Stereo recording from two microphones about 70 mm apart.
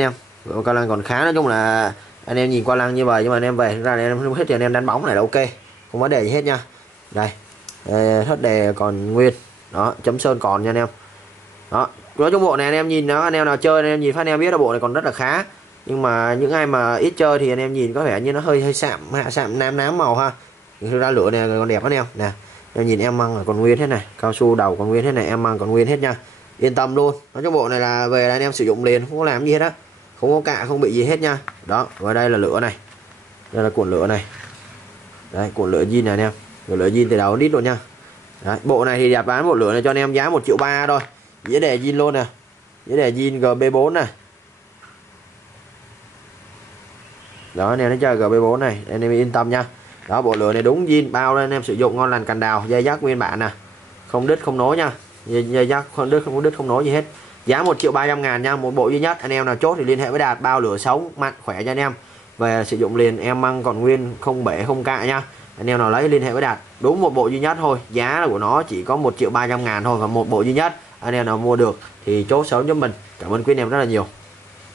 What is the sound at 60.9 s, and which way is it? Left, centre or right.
Speech, centre.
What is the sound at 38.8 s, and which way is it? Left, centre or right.
Speech, right.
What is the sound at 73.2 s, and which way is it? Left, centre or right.
Speech, centre.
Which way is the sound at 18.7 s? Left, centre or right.
Right.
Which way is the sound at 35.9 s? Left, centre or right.
Right.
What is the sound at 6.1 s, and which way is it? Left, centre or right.
Speech, right.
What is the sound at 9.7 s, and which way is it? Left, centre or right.
Speech, centre.